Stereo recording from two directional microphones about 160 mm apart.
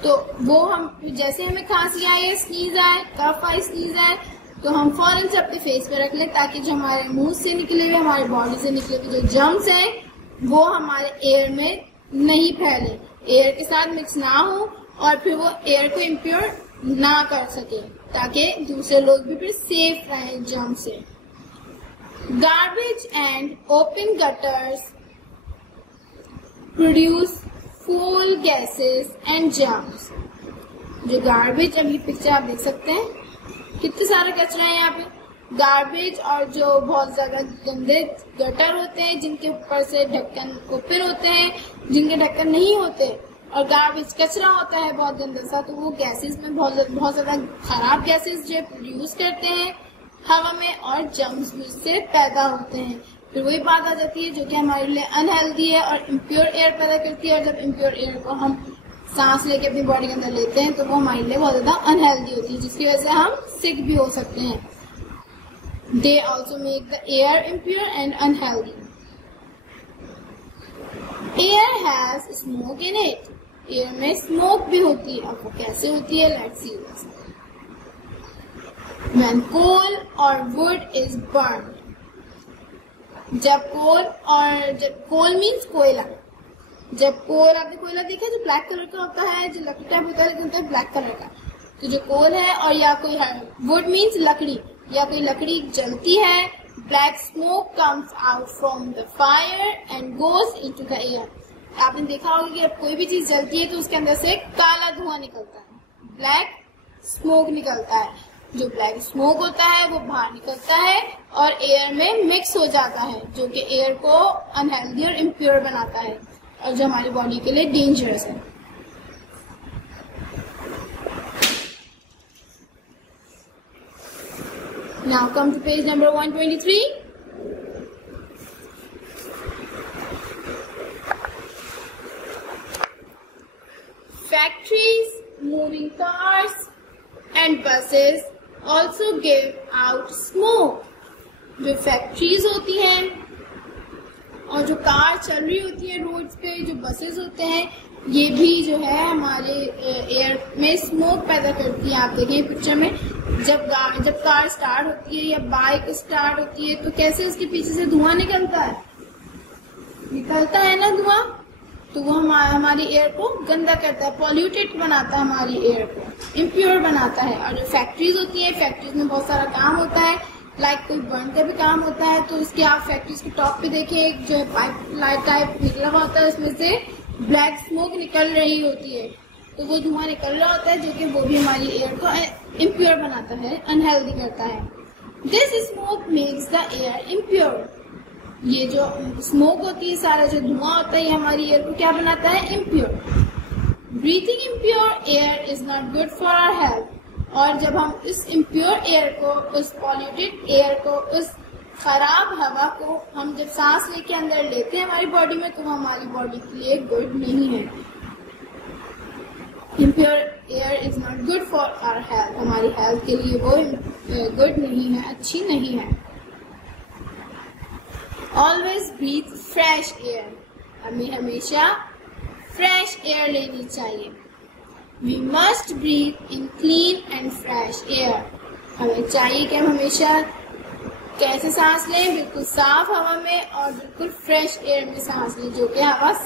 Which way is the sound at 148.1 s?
25° right (ahead or behind).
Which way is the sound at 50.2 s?
30° right (ahead or behind).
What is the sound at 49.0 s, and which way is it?
Child singing, 30° right (ahead or behind).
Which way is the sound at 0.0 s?
25° right (ahead or behind).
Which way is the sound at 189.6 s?
35° right (ahead or behind).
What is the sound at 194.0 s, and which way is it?
A woman's voice, 35° right (ahead or behind).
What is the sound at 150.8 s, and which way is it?
A woman's voice, 30° right (ahead or behind).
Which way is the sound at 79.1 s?
30° right (ahead or behind).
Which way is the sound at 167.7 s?
35° right (ahead or behind).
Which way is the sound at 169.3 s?
30° right (ahead or behind).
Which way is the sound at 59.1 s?
30° right (ahead or behind).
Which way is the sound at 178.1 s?
30° right (ahead or behind).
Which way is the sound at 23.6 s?
30° right (ahead or behind).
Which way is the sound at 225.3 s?
35° right (ahead or behind).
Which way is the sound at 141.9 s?
30° right (ahead or behind).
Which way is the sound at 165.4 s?
30° right (ahead or behind).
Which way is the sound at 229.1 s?
30° right (ahead or behind).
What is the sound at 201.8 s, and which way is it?
A woman's voice, 30° right (ahead or behind).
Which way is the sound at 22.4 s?
35° right (ahead or behind).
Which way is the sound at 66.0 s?
30° right (ahead or behind).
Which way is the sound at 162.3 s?
30° right (ahead or behind).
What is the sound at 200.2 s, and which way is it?
A woman's voice, 30° right (ahead or behind).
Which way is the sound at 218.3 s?
30° right (ahead or behind).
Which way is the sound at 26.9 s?
35° right (ahead or behind).